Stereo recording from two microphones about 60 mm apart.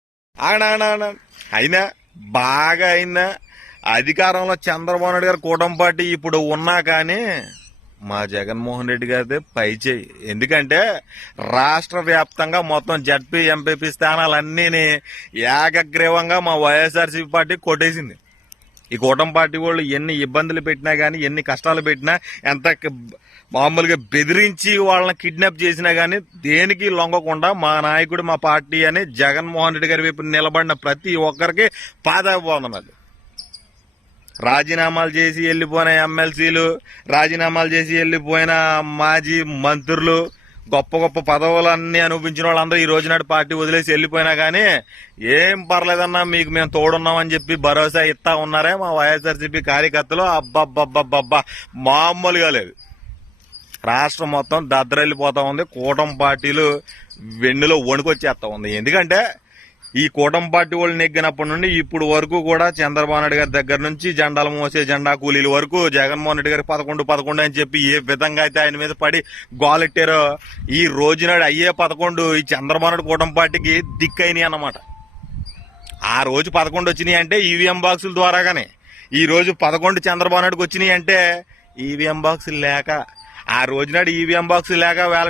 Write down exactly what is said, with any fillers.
ఆగనా అయినా బాగా అయినా అధికారంలో చంద్రబాబు నాయుడు గారు కూటమి పార్టీ ఇప్పుడు ఉన్నా కానీ మా జగన్మోహన్ రెడ్డి గారిదే పై చేయి. ఎందుకంటే రాష్ట్ర వ్యాప్తంగా మొత్తం జడ్పీ ఎంపీపీ స్థానాలన్నీ ఏకగ్రీవంగా మా వైఎస్ఆర్సీపీ పార్టీ కొట్టేసింది. ఈ కూటమి పార్టీ వాళ్ళు ఎన్ని ఇబ్బందులు పెట్టినా గానీ, ఎన్ని కష్టాలు పెట్టినా, ఎంత మామూలుగా బెదిరించి వాళ్ళని కిడ్నాప్ చేసినా గానీ దేనికి లొంగకుండా మా నాయకుడు మా పార్టీ అని జగన్మోహన్ రెడ్డి గారి వైపు నిలబడిన ప్రతి ఒక్కరికి పాదాభివందనాలు. రాజీనామాలు చేసి వెళ్లిపోయిన ఎమ్మెల్సీలు, రాజీనామాలు చేసి వెళ్లిపోయిన మాజీ మంత్రులు, గొప్ప గొప్ప పదవులన్నీ అనిపించిన వాళ్ళందరూ ఈ రోజు నాడు పార్టీ వదిలేసి వెళ్లిపోయినా గానీ ఏం పర్లేదన్నా మీకు మేము తోడున్నామని చెప్పి భరోసా ఇస్తా ఉన్నారే మా వైఎస్ఆర్సీపీ కార్యకర్తలు. అబ్బబ్బబ్బబ్బబ్బా మామూలుగా లేదు. రాష్ట్రం మొత్తం దద్దరెళ్ళిపోతా ఉంది. కూటమి పార్టీలు వెన్నులో వణుకొచ్చేస్తా ఉంది. ఎందుకంటే ఈ కూటమి పార్టీ వాళ్ళు నెగ్గినప్పటి నుండి ఇప్పుడు వరకు కూడా చంద్రబాబు నాయుడు గారి దగ్గర నుంచి జెండాలు మోసే జెండా కూలీల వరకు జగన్మోహన్ రెడ్డి గారికి పదకొండు పదకొండు అని చెప్పి ఏ విధంగా అయితే ఆయన మీద పడి గోలెట్టారో ఈ రోజునాడు అయ్యే పదకొండు ఈ చంద్రబాబు నాయుడు కూటమి పార్టీకి దిక్కైనాయి అన్నమాట. ఆ రోజు పదకొండు వచ్చినాయి అంటే ఈవీఎం బాక్సుల ద్వారాగానే, ఈ రోజు పదకొండు చంద్రబాబు నాయుడుకి వచ్చినాయి అంటే ఈవీఎం బాక్సులు లేక, ఆ రోజునాడు ఈవీఎం బాక్సులు లేక వేల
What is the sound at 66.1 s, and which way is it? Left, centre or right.
Speech, right.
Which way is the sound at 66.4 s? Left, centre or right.
Right.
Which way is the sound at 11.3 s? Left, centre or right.
Centre.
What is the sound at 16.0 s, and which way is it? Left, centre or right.
A man's voice, right.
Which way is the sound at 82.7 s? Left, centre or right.
Right.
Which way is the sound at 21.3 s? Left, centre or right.
Right.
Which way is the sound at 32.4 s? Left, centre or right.
Right.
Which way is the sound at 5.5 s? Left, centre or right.
Right.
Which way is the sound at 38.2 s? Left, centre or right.
Right.